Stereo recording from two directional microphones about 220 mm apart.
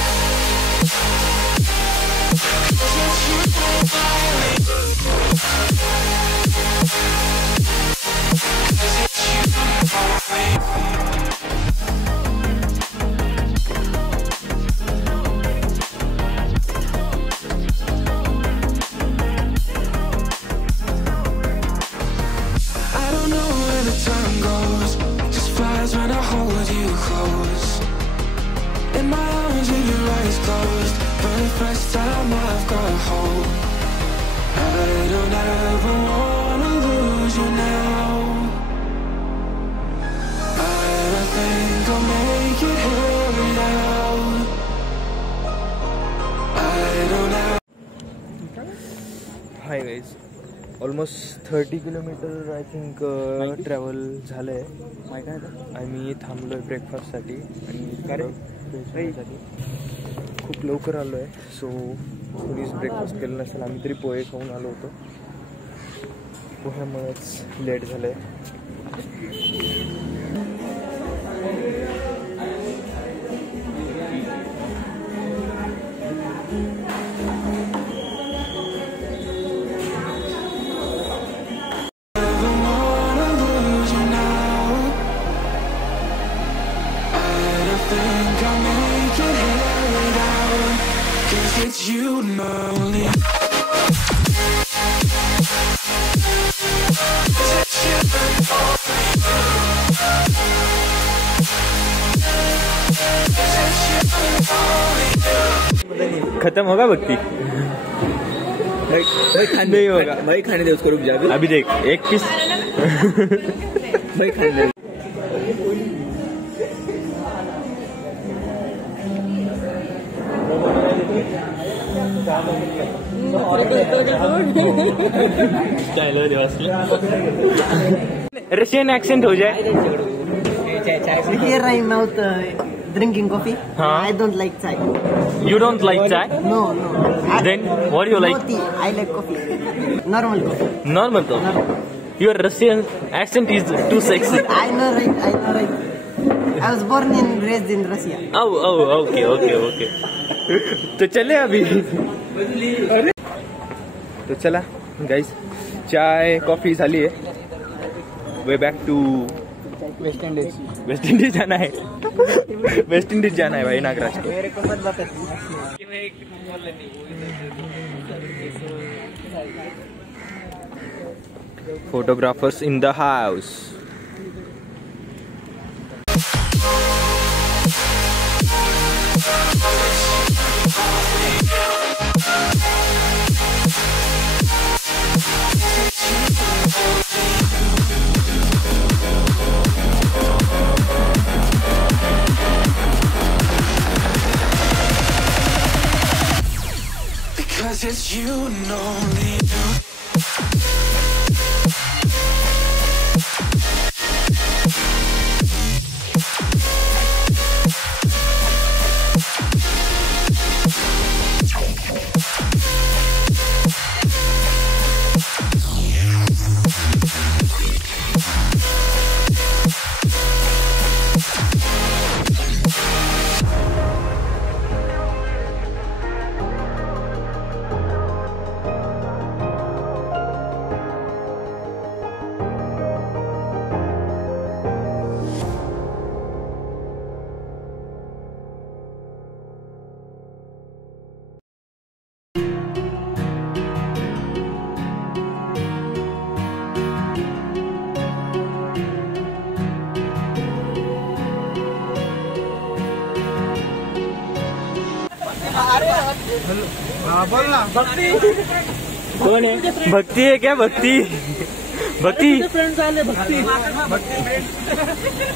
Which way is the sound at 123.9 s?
25° left (ahead or behind).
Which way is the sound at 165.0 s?
50° left (ahead or behind).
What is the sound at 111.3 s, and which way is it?
A man's voice, centre (ahead or behind).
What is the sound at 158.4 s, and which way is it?
A man's voice, centre (ahead or behind).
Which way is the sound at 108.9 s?
45° right (ahead or behind).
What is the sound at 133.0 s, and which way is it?
A woman's voice, 5° left (ahead or behind).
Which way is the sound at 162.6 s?
5° left (ahead or behind).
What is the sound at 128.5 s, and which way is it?
A man's voice, 5° left (ahead or behind).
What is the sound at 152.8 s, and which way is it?
Speech, 40° left (ahead or behind).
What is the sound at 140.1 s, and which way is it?
A woman's voice, centre (ahead or behind).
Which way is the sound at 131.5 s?
5° left (ahead or behind).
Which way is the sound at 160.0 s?
20° right (ahead or behind).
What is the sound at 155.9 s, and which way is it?
A man's voice, 5° left (ahead or behind).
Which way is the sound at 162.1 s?
20° left (ahead or behind).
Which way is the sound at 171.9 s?
5° right (ahead or behind).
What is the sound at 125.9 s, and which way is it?
A man's voice, 25° right (ahead or behind).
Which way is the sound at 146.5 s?
Centre (ahead or behind).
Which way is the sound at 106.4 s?
10° left (ahead or behind).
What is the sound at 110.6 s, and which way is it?
A man's voice, 45° right (ahead or behind).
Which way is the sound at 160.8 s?
5° left (ahead or behind).